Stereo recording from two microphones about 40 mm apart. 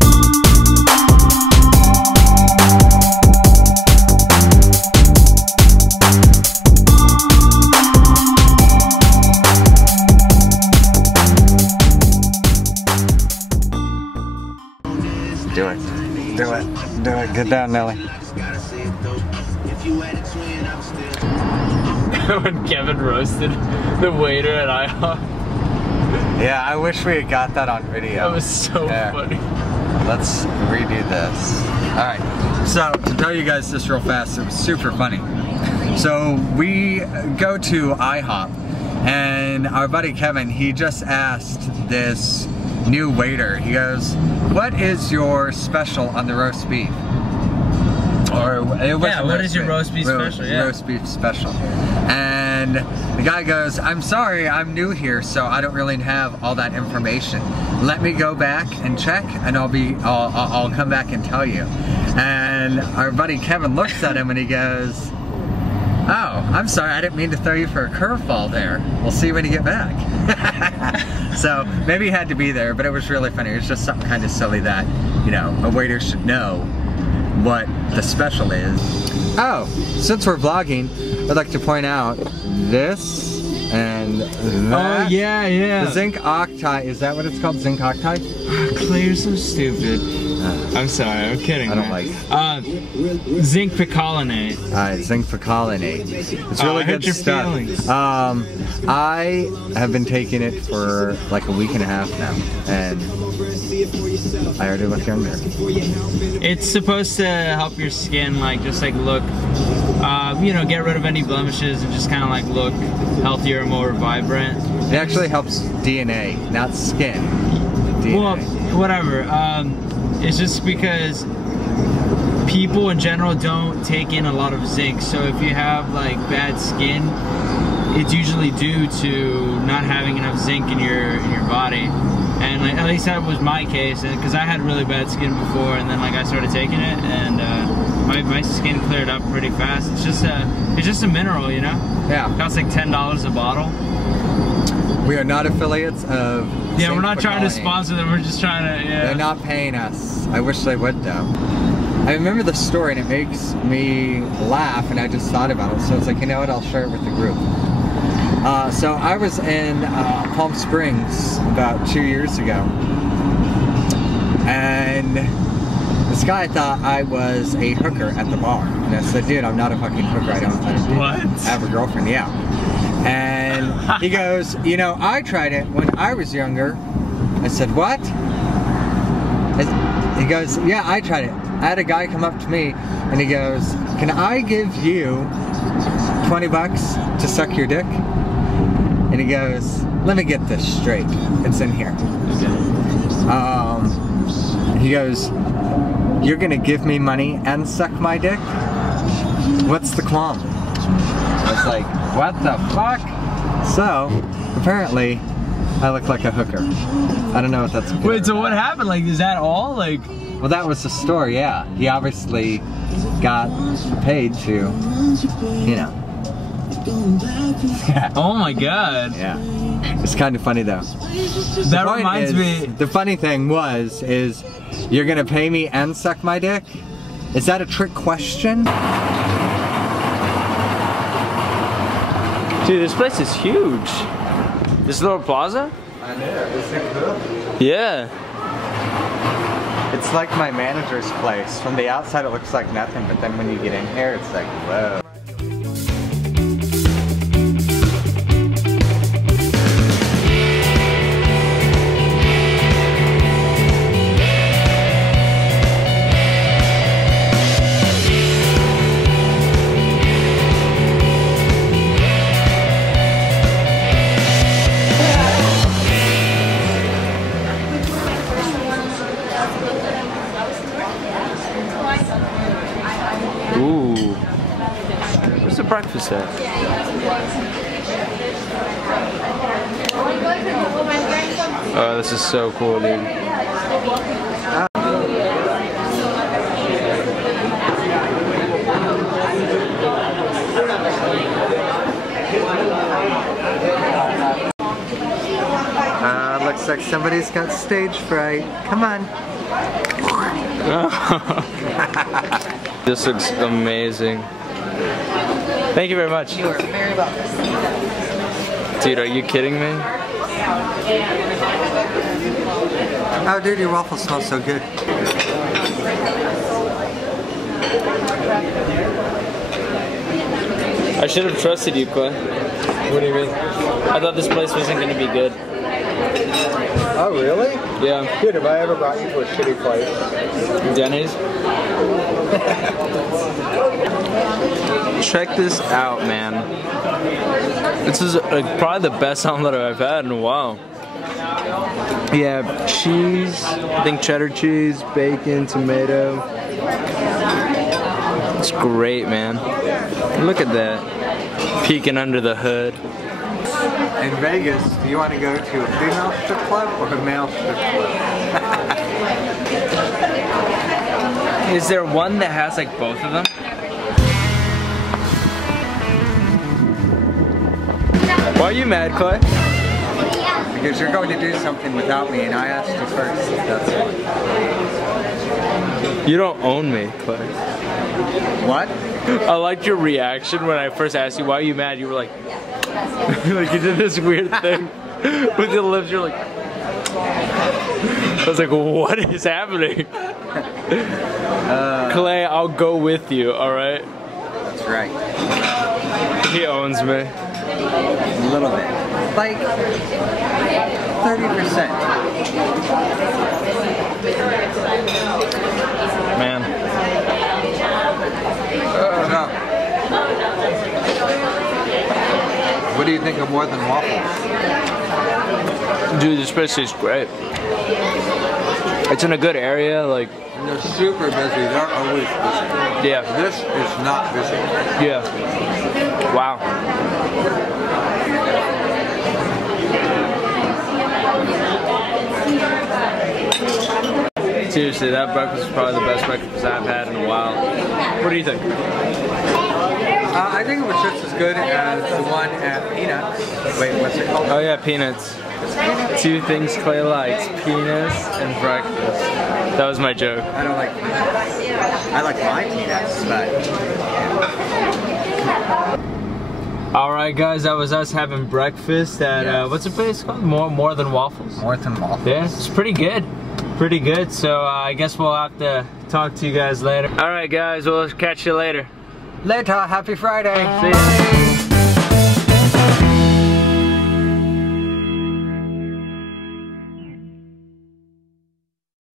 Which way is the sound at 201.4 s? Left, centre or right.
Centre.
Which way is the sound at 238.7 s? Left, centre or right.
Centre.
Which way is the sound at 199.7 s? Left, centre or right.
Centre.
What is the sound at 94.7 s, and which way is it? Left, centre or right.
Music, centre.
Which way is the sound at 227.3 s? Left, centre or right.
Centre.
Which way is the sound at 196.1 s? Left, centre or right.
Centre.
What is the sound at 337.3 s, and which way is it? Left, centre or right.
Speech, centre.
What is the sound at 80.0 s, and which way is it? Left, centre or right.
Music, centre.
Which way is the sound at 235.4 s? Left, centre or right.
Centre.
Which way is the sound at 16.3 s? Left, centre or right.
Centre.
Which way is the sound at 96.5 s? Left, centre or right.
Centre.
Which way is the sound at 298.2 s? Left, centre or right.
Right.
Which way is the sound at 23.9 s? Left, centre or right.
Right.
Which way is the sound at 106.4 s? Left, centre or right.
Centre.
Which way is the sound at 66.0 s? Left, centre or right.
Centre.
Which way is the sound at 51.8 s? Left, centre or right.
Centre.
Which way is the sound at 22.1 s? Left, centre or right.
Right.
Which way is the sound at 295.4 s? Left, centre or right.
Centre.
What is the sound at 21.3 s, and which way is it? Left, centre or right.
Vehicle, centre.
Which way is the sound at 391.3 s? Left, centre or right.
Centre.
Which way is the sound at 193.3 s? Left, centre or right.
Centre.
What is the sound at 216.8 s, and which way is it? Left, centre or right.
Music, right.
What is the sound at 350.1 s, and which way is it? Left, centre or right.
Speech, centre.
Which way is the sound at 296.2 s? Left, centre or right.
Centre.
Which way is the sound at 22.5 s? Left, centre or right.
Right.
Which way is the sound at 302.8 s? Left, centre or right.
Centre.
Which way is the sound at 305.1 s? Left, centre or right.
Centre.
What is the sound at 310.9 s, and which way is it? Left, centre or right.
Speech, right.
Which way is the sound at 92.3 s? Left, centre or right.
Centre.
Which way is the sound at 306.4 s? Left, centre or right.
Right.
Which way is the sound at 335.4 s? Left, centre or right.
Centre.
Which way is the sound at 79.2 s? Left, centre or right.
Centre.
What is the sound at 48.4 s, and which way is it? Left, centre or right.
Speech, centre.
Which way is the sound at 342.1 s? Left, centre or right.
Centre.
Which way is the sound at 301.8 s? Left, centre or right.
Right.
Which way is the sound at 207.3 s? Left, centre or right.
Centre.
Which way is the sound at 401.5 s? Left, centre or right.
Centre.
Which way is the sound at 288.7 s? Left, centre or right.
Centre.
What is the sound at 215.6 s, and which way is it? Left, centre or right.
Speech, centre.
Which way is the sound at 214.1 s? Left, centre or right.
Centre.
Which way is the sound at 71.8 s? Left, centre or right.
Centre.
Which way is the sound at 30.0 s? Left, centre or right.
Centre.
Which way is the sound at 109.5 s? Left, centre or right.
Centre.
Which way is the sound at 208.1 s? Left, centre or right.
Centre.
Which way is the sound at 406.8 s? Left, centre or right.
Centre.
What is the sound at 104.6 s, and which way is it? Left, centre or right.
Speech, centre.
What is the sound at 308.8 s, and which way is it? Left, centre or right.
Speech, centre.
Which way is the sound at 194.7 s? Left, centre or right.
Centre.